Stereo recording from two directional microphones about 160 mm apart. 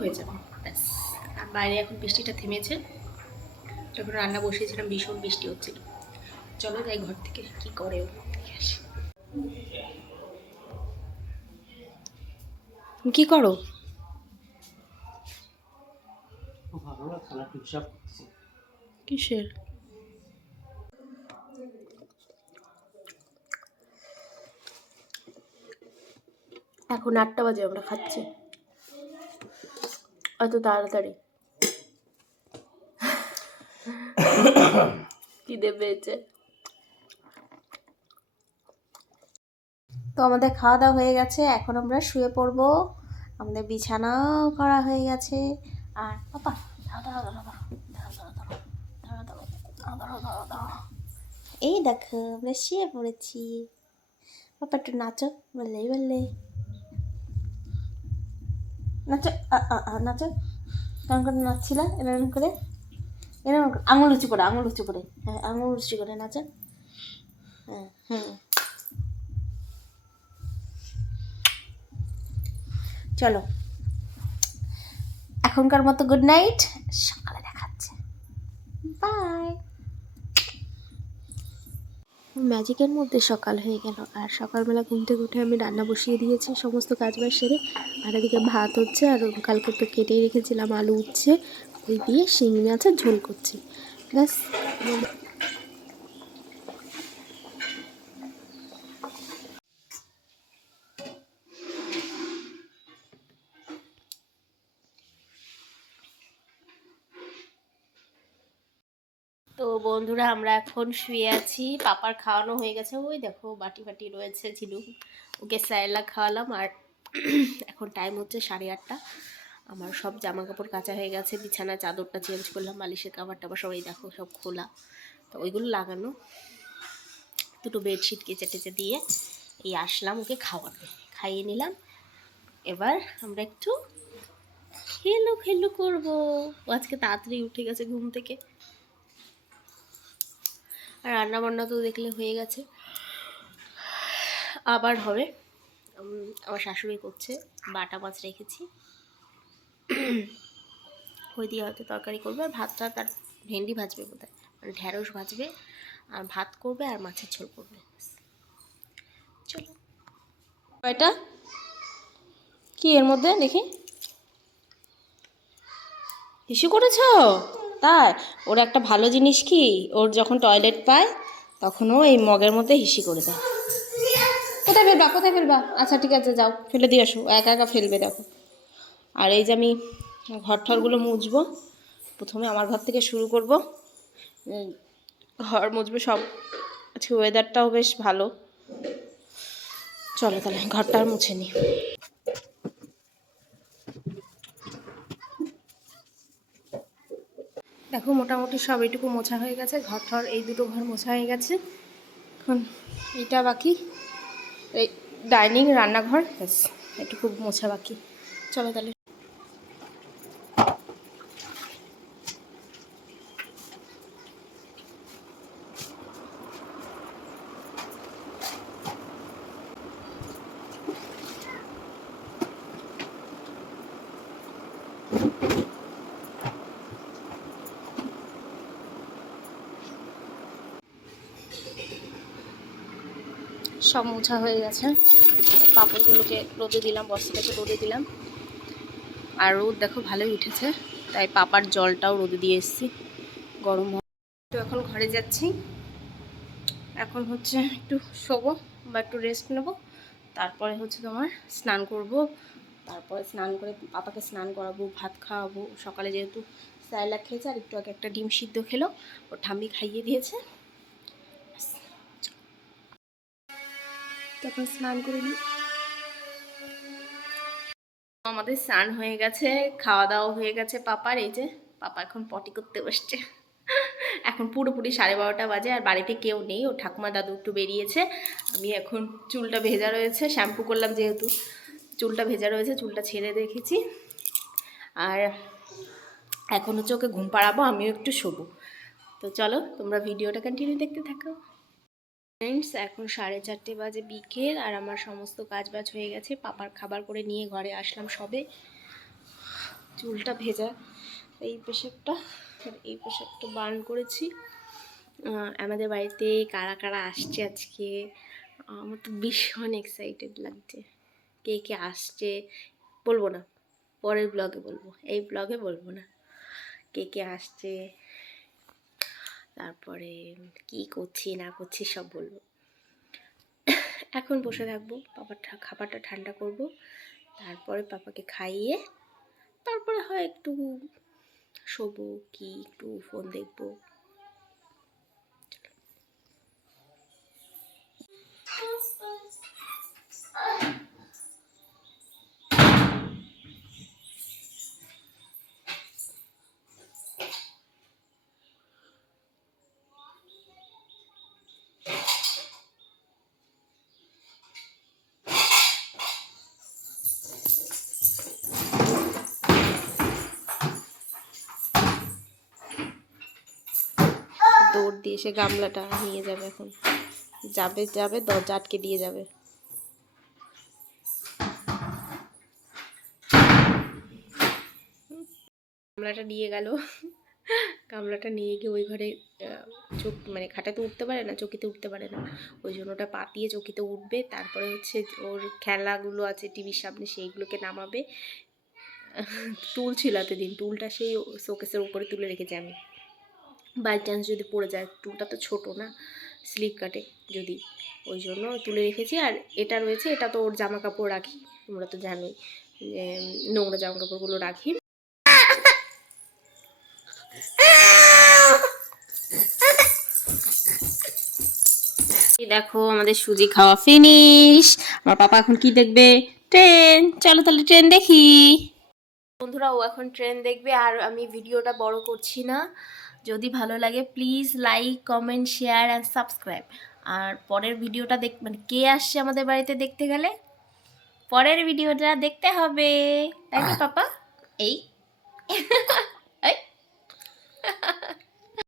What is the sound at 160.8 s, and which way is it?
A woman's voice, 20° left (ahead or behind).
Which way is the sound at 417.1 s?
60° left (ahead or behind).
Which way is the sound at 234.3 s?
20° left (ahead or behind).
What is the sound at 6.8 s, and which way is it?
A man's voice, 5° left (ahead or behind).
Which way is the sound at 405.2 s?
15° left (ahead or behind).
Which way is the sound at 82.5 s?
20° right (ahead or behind).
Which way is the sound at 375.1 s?
10° right (ahead or behind).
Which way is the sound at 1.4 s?
5° left (ahead or behind).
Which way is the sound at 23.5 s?
5° right (ahead or behind).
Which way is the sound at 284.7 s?
5° left (ahead or behind).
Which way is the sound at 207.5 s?
10° left (ahead or behind).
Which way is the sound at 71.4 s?
15° left (ahead or behind).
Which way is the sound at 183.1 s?
10° left (ahead or behind).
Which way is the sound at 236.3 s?
15° left (ahead or behind).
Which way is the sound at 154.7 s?
10° right (ahead or behind).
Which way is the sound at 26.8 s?
10° right (ahead or behind).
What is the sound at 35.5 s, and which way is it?
Speech, 15° right (ahead or behind).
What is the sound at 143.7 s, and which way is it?
Gasp, 5° right (ahead or behind).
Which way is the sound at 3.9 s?
Centre (ahead or behind).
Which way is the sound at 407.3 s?
15° right (ahead or behind).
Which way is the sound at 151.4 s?
5° right (ahead or behind).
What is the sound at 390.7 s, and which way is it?
Speech, 15° left (ahead or behind).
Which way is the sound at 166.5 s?
15° left (ahead or behind).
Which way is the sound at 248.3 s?
15° left (ahead or behind).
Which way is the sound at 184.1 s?
10° left (ahead or behind).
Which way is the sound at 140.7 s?
Centre (ahead or behind).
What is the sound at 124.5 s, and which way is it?
Speech, 15° left (ahead or behind).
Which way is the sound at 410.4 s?
10° left (ahead or behind).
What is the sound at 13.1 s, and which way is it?
Speech, 25° left (ahead or behind).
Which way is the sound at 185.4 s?
10° left (ahead or behind).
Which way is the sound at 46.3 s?
5° left (ahead or behind).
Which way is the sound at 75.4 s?
15° left (ahead or behind).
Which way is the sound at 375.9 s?
5° left (ahead or behind).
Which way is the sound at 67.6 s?
35° left (ahead or behind).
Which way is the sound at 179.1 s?
55° left (ahead or behind).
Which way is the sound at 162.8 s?
20° left (ahead or behind).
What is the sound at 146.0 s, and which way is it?
Speech, centre (ahead or behind).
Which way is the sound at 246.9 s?
15° left (ahead or behind).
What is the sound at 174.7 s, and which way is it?
A woman's voice, 65° left (ahead or behind).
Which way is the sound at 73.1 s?
20° left (ahead or behind).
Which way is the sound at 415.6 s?
90° left.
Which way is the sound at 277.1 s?
5° left (ahead or behind).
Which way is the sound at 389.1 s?
10° left (ahead or behind).